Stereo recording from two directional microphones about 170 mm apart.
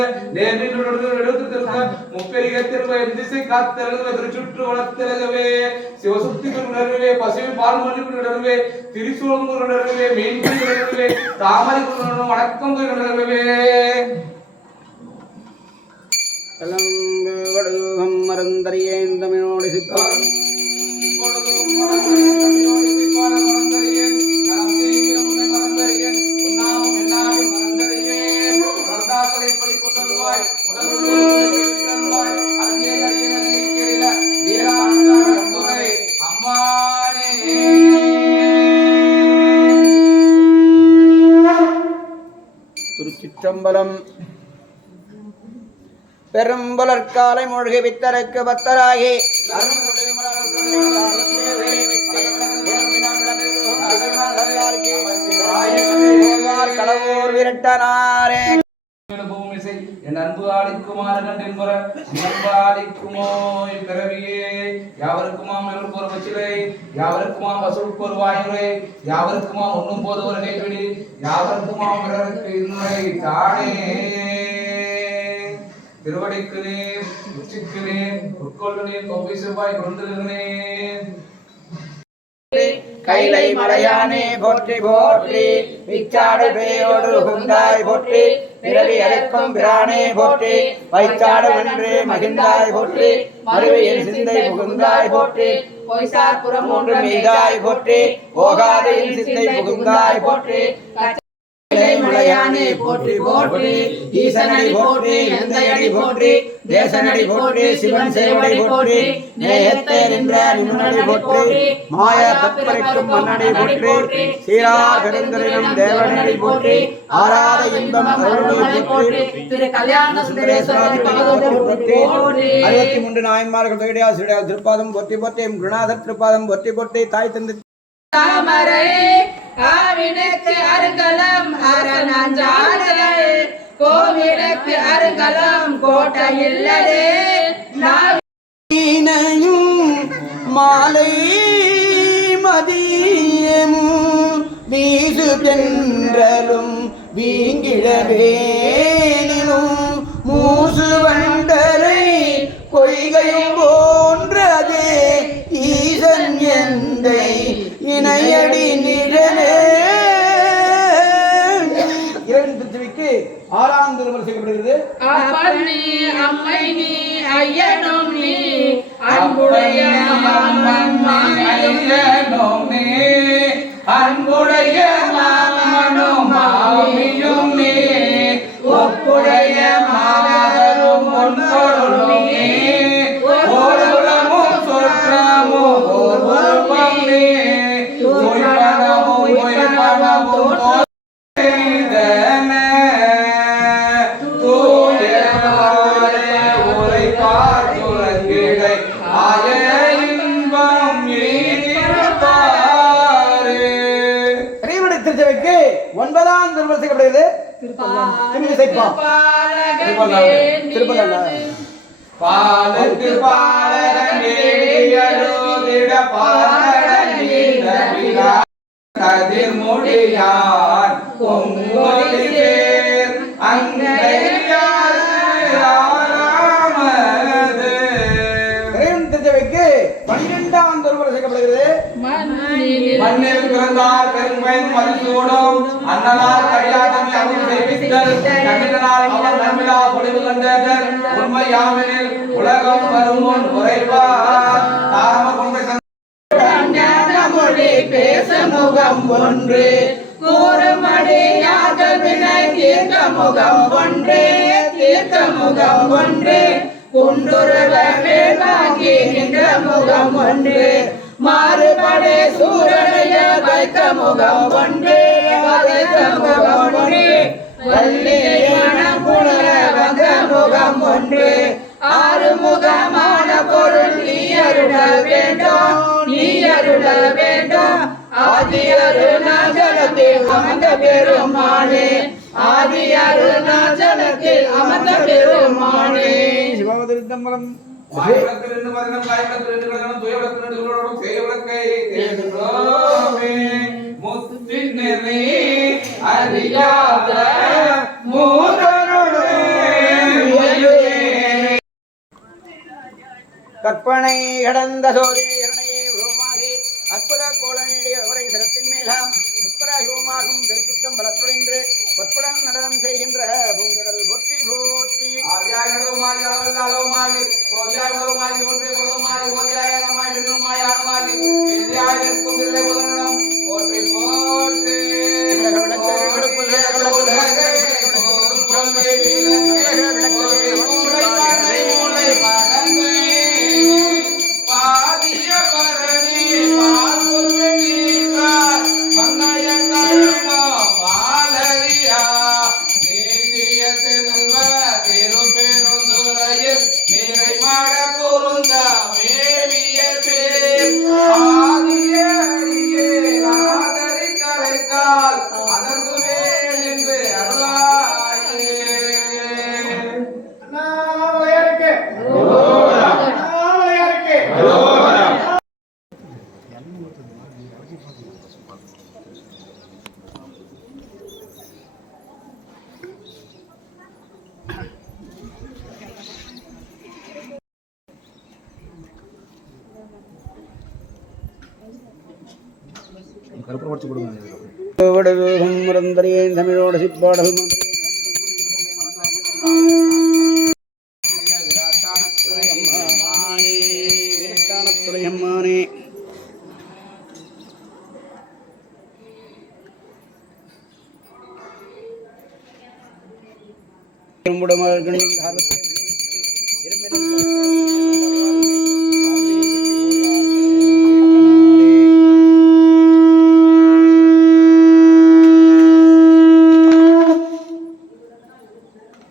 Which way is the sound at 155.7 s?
20° left (ahead or behind).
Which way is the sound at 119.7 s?
20° left (ahead or behind).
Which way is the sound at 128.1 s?
75° left (ahead or behind).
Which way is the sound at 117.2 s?
20° left (ahead or behind).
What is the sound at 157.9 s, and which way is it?
Music, 20° left (ahead or behind).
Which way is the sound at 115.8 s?
10° left (ahead or behind).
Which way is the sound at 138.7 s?
30° left (ahead or behind).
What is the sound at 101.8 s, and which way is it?
A woman's voice, 25° left (ahead or behind).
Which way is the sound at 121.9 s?
65° left (ahead or behind).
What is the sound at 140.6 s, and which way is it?
Singing, 25° left (ahead or behind).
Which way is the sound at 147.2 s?
30° left (ahead or behind).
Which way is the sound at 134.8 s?
70° left (ahead or behind).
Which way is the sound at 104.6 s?
30° left (ahead or behind).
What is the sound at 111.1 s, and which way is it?
A woman's voice, 20° left (ahead or behind).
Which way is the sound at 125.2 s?
20° left (ahead or behind).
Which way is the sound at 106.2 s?
60° left (ahead or behind).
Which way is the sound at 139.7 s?
30° left (ahead or behind).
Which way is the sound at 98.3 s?
10° right (ahead or behind).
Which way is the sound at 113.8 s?
Centre (ahead or behind).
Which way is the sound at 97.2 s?
5° right (ahead or behind).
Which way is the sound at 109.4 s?
35° left (ahead or behind).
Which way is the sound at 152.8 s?
25° left (ahead or behind).